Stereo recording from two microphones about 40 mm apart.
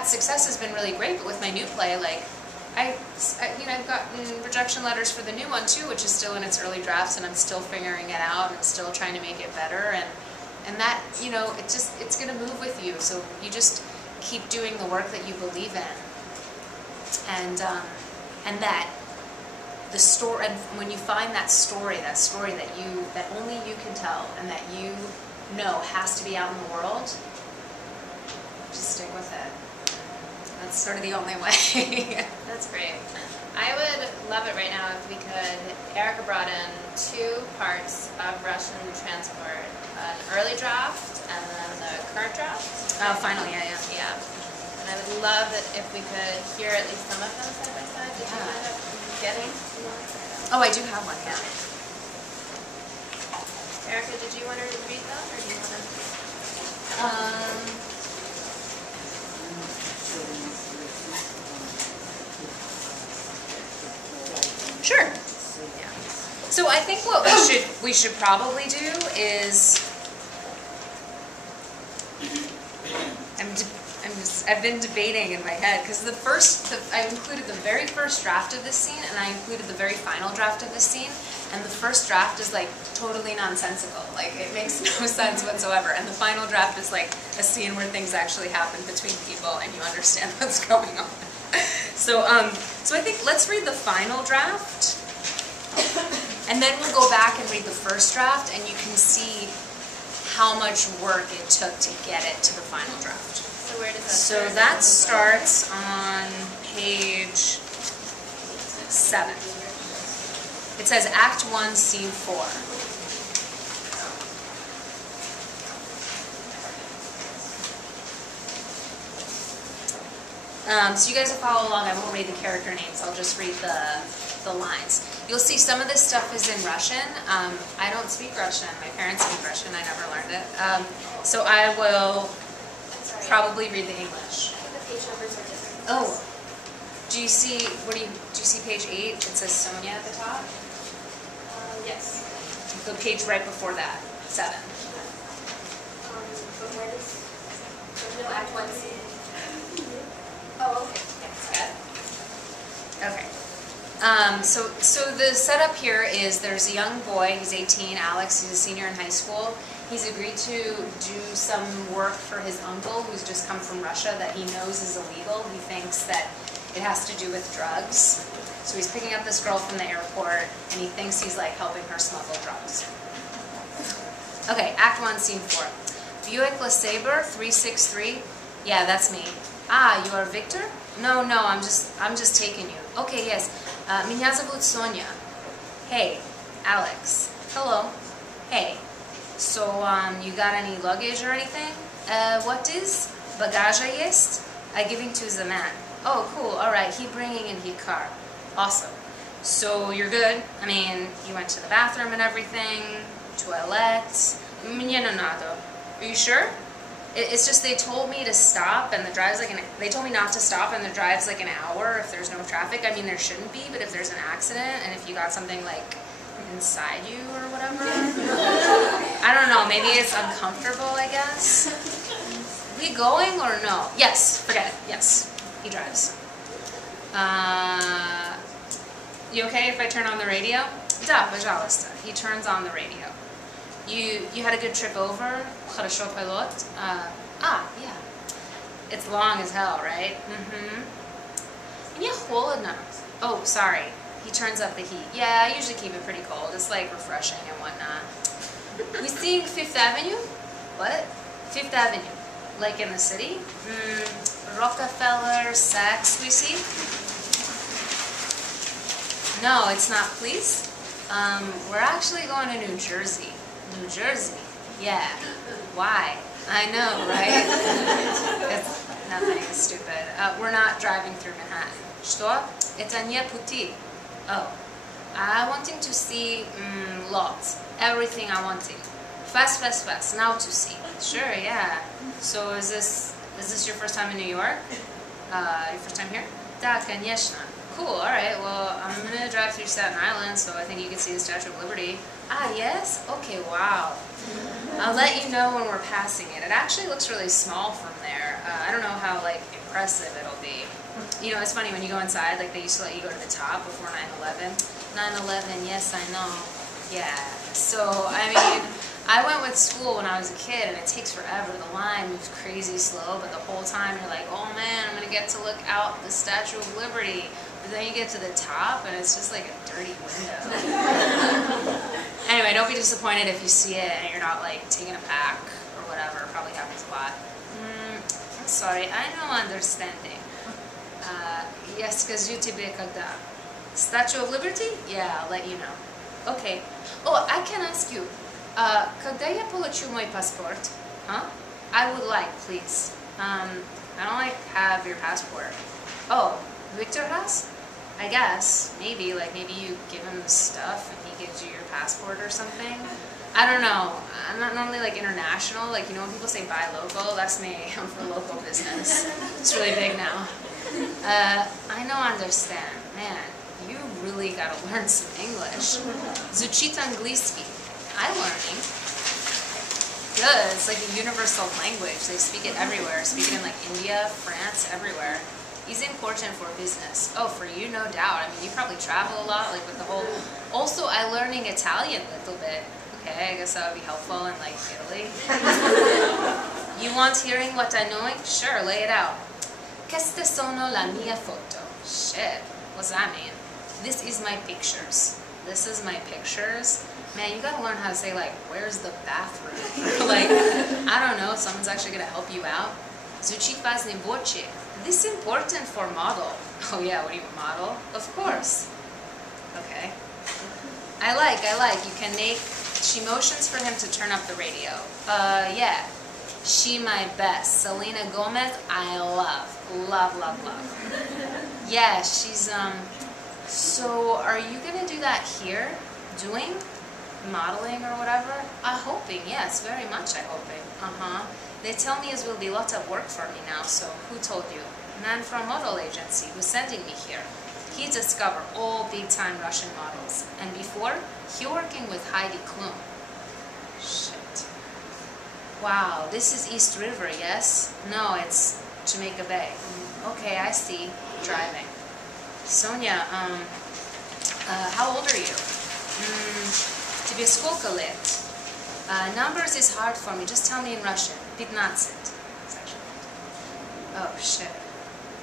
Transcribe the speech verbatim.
Success has been really great, but with my new play, like, I, I, you know, I've gotten rejection letters for the new one too, which is still in its early drafts, and I'm still figuring it out, and I'm still trying to make it better, and and that, you know, it just, it's going to move with you, so you just keep doing the work that you believe in, and um, and that the story, and when you find that story, that story that you, that only you can tell, and that you know has to be out in the world, just stick with it. That's sort of the only way. That's great. I would love it right now if we could. Erica brought in two parts of Russian transport, an early draft and then the current draft. Oh, finally, yeah, yeah. Yeah. And I would love it if we could hear at least some of them side by side. Did yeah. you end up getting one? Oh, I do have one, yeah. Erica, did you want her to read them, or do you want to? Um. Sure. Yeah. So I think what we should we should probably do is I'm I'm just I've been debating in my head because the first the, I included the very first draft of this scene and I included the very final draft of this scene, and the first draft is like totally nonsensical, like it makes no sense whatsoever, and the final draft is like a scene where things actually happen between people and you understand what's going on. So, um, so I think let's read the final draft, and then we'll go back and read the first draft, and you can see how much work it took to get it to the final draft. So where does that start? So that starts on page seven. It says Act One, Scene Four. Um, so you guys will follow along. I won't read the character names. I'll just read the, the lines. You'll see some of this stuff is in Russian. Um, I don't speak Russian. My parents speak Russian. I never learned it. Um, so I will probably read the English. I think the page numbers are different. Oh. Do you see, what do you, do you see page eight? It says Sonia at the top? Uh, yes. The page right before that, seven. Um, but where does, there's no Act One scene. Oh, okay. Yeah, okay. Um, so, so the setup here is there's a young boy, he's eighteen, Alex, he's a senior in high school. He's agreed to do some work for his uncle who's just come from Russia that he knows is illegal. He thinks that it has to do with drugs. So he's picking up this girl from the airport and he thinks he's like helping her smuggle drugs. Okay, Act One, Scene Four. Buick LeSabre three six three. Yeah, that's me. Ah, you are Victor? No, no, I'm just, I'm just taking you. Okay, yes. Uh, Меня зовут Sonia. Hey, Alex. Hello. Hey. So, um, you got any luggage or anything? Uh, what is? Bagaża jest? I giving to the man. Oh, cool. All right. He bringing in his car. Awesome. So you're good. I mean, you went to the bathroom and everything. Toilets. Mnie no nado. Are you sure? It's just they told me to stop, and the drive's like an. They told me not to stop, and the drive's like an hour if there's no traffic. I mean, there shouldn't be, but if there's an accident, and if you got something like inside you or whatever, I don't know. Maybe it's uncomfortable. I guess. We going or no? Yes. Forget it. Yes, he drives. Uh, you okay if I turn on the radio? Да, пожалуйста. He turns on the radio. You you had a good trip over? Хорошо полет? Uh, ah, yeah. It's long as hell, right? Mm-hmm. Мне холодно. Oh, sorry. He turns up the heat. Yeah, I usually keep it pretty cold. It's like refreshing and whatnot. We sing Fifth Avenue? What? Fifth Avenue. Like in the city? Mm, Rockefeller, Saks, we see? No, it's not, please. Um, we're actually going to New Jersey. New Jersey? Yeah. Why? I know, right? It's nothing, it's stupid. Uh, we're not driving through Manhattan. Что? Это не пути. Oh. I wanting to see mm, lots. Everything I wanting. Fast, fast, fast. Now to see. Sure, yeah. So is this is this your first time in New York? Uh, your first time here? Да, конечно. Cool, alright. Well, I'm gonna drive through Staten Island, so I think you can see the Statue of Liberty. Ah, yes? Okay, wow. I'll let you know when we're passing it. It actually looks really small from there. Uh, I don't know how, like, impressive it'll be. You know, it's funny, when you go inside, like, they used to let you go to the top before nine eleven. nine eleven, yes, I know. Yeah. So, I mean, I went with school when I was a kid, and it takes forever. The line moves crazy slow, but the whole time you're like, oh man, I'm going to get to look out the Statue of Liberty. But then you get to the top, and it's just like a dirty window. Anyway, don't be disappointed if you see it and you're not, like, taking a pack or whatever. It probably happens a lot. Mm, I'm sorry, I don't understanding. Uh, я скажу тебе когда. Statue of Liberty? Yeah, I'll let you know. Okay. Oh, I can ask you. Uh, когда я получу мой паспорт? Huh? I would like, please. Um, I don't like have your passport. Oh, Victor has? I guess. Maybe. Like, maybe you give him the stuff and he gives you your passport or something. I don't know. I'm not normally, like, international. Like, you know when people say buy local? That's me. I'm for local business. It's really big now. Uh, I don't understand. Man, you really gotta learn some English. Zучит английский. I'm learning. Good. It's like a universal language. They speak it everywhere. Speak it in like India, France, everywhere. It's important for business. Oh, for you, no doubt. I mean, you probably travel a lot, like with the whole... Also, I'm learning Italian a little bit. Okay, I guess that would be helpful in like Italy. You want hearing what I know? Sure, lay it out. Queste sono la mia foto. Shit. What's that mean? This is my pictures. This is my pictures. Man, you gotta learn how to say, like, where's the bathroom? Or, like, I don't know, someone's actually gonna help you out. Звучит важной voce. This is important for model. Oh yeah, what do you model? Of course. Okay. I like, I like. You can make... She motions for him to turn up the radio. Uh, yeah. She my best. Selena Gomez, I love. Love, love, love. Yeah, she's, um... So, are you gonna do that here? Doing? Modeling or whatever? I'm hoping, yes, very much I'm hoping. Uh-huh. They tell me it will be lots of work for me now, so who told you? Man from model agency who's sending me here. He discovered all big-time Russian models. And before, he working with Heidi Klum. Shit. Wow, this is East River, yes? No, it's Jamaica Bay. Okay, I see. Driving. Sonia, um, uh, how old are you? Mm, Тебе сколько лет? Uh, numbers is hard for me. Just tell me in Russian. пятнадцать. Oh, shit.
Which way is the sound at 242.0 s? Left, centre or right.
Centre.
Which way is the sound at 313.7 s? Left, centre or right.
Centre.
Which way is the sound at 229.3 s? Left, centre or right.
Centre.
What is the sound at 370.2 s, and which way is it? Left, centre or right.
A woman's voice, centre.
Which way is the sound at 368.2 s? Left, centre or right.
Centre.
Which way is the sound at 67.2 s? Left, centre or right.
Centre.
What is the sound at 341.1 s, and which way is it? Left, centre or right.
A woman's voice, centre.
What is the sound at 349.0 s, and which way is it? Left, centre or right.
A woman's voice, centre.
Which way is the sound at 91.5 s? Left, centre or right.
Centre.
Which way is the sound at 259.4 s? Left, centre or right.
Centre.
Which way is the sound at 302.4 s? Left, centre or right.
Centre.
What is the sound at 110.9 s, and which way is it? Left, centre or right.
A woman's voice, centre.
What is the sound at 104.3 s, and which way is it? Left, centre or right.
A woman's voice, centre.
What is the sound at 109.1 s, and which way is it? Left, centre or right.
A woman's voice, centre.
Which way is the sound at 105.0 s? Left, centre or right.
Centre.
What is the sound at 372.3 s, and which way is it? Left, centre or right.
Speech, centre.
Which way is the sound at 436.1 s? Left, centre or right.
Centre.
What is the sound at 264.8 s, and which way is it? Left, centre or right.
A woman's voice, centre.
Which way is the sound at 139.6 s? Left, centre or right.
Centre.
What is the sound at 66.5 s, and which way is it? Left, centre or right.
A woman's voice, centre.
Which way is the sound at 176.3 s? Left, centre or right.
Centre.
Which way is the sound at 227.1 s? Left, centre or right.
Centre.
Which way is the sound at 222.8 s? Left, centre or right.
Centre.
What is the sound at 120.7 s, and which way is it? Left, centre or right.
A woman's voice, centre.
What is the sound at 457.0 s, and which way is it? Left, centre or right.
A woman's voice, centre.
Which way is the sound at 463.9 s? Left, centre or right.
Centre.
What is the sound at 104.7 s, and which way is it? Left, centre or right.
A woman's voice, centre.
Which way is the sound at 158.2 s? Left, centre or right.
Centre.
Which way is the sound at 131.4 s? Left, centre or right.
Centre.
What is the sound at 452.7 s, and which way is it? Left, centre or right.
A woman's voice, centre.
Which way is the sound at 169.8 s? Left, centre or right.
Centre.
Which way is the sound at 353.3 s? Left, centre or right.
Centre.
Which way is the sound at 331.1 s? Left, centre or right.
Centre.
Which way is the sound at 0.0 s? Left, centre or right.
Centre.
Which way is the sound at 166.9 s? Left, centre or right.
Centre.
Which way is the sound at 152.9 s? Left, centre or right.
Centre.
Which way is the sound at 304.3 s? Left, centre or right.
Centre.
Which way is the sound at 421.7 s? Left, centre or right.
Centre.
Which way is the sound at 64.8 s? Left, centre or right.
Centre.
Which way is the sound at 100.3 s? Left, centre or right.
Centre.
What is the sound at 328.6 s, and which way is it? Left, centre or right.
A woman's voice, centre.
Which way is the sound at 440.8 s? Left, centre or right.
Centre.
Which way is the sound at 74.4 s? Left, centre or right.
Centre.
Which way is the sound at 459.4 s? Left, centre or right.
Centre.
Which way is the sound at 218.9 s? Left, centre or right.
Centre.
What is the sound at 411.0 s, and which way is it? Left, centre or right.
A woman's voice, centre.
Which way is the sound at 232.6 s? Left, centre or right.
Centre.